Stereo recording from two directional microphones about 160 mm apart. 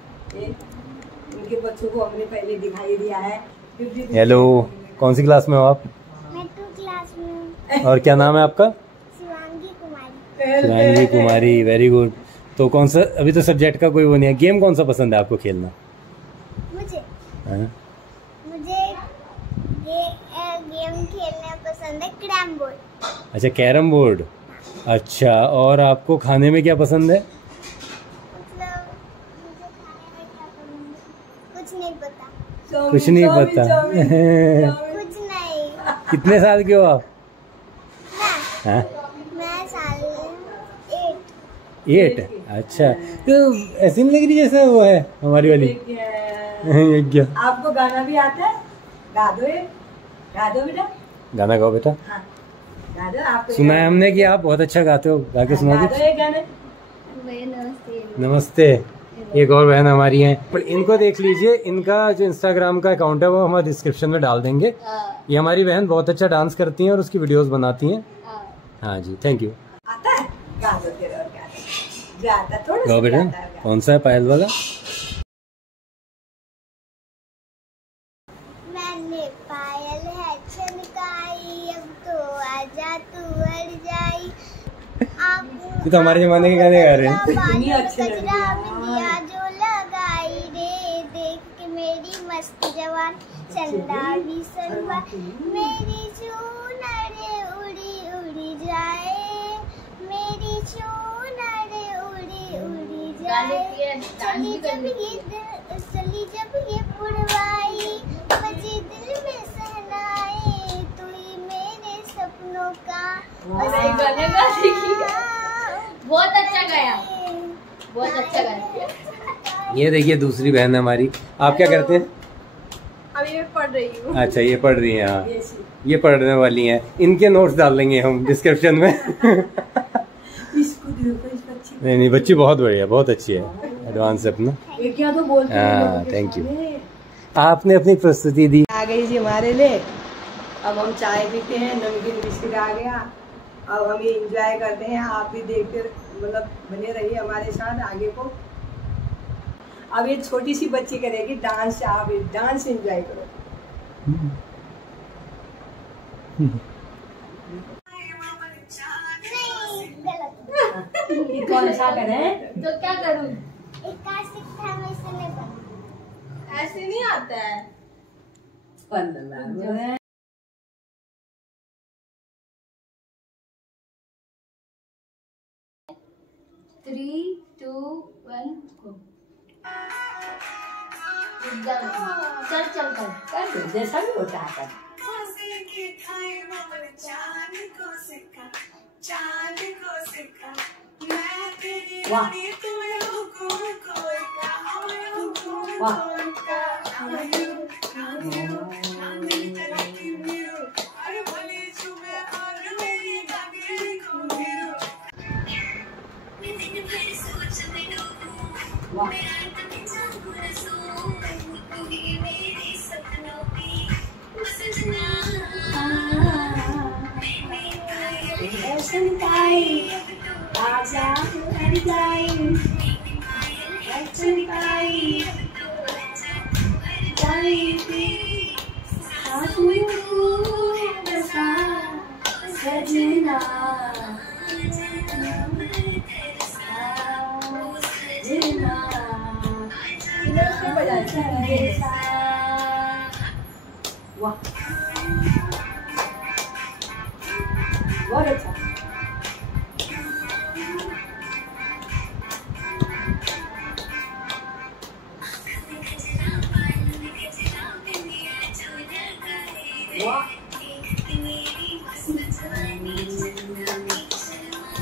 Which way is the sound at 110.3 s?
5° right (ahead or behind).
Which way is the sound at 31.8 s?
20° right (ahead or behind).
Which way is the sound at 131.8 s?
25° right (ahead or behind).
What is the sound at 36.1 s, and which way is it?
Speech, 70° right (ahead or behind).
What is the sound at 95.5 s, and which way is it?
A child's voice, 10° right (ahead or behind).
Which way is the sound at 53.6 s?
65° right (ahead or behind).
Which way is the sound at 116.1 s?
35° left (ahead or behind).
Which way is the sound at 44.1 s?
45° right (ahead or behind).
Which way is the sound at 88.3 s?
5° right (ahead or behind).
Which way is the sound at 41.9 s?
70° right (ahead or behind).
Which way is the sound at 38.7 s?
70° right (ahead or behind).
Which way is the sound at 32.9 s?
65° right (ahead or behind).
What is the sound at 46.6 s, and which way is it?
A man's voice, 15° right (ahead or behind).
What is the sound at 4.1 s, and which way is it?
Speech, 15° right (ahead or behind).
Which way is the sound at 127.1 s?
15° right (ahead or behind).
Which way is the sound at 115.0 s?
5° right (ahead or behind).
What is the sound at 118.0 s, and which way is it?
A woman's voice, 40° left (ahead or behind).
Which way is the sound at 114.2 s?
10° right (ahead or behind).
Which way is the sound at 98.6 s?
10° right (ahead or behind).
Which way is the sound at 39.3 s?
20° right (ahead or behind).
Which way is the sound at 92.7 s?
5° right (ahead or behind).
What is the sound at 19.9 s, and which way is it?
Child singing, 10° right (ahead or behind).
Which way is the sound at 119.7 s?
5° left (ahead or behind).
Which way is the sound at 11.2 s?
55° right (ahead or behind).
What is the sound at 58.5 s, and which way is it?
A man's voice, 10° left (ahead or behind).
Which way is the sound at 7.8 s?
20° right (ahead or behind).